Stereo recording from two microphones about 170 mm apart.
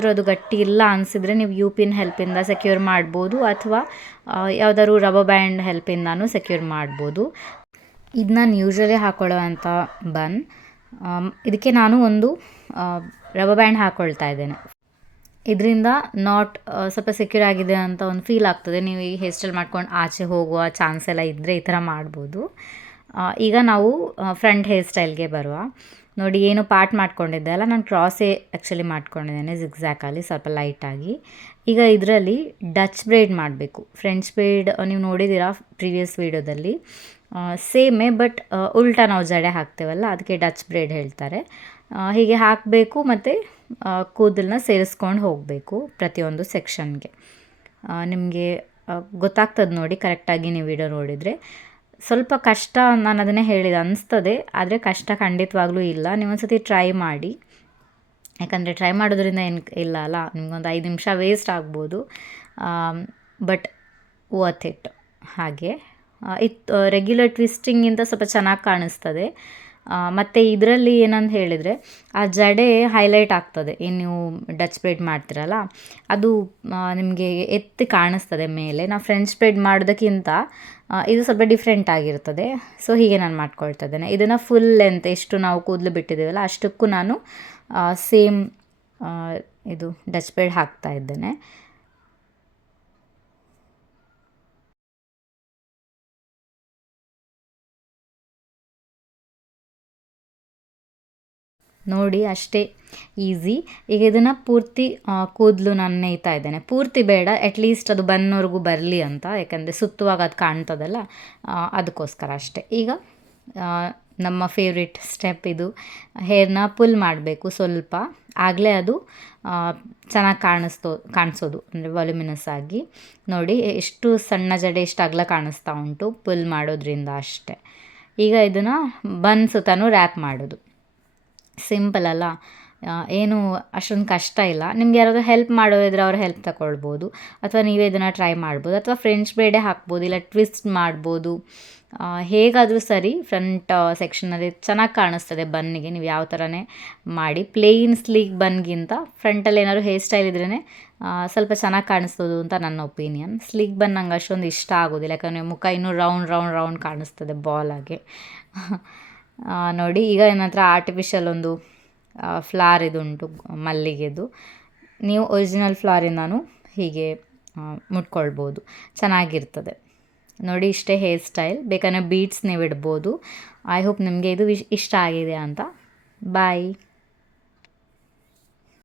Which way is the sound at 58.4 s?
10° right (ahead or behind).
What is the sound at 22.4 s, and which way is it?
Speech, 15° right (ahead or behind).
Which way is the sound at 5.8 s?
Centre (ahead or behind).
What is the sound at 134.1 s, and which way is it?
A woman's voice, 10° right (ahead or behind).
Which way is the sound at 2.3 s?
5° right (ahead or behind).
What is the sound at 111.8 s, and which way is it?
Speech, 15° right (ahead or behind).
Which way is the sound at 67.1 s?
10° right (ahead or behind).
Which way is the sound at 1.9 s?
10° left (ahead or behind).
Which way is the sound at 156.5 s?
5° right (ahead or behind).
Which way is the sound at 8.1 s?
20° right (ahead or behind).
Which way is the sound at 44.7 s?
15° right (ahead or behind).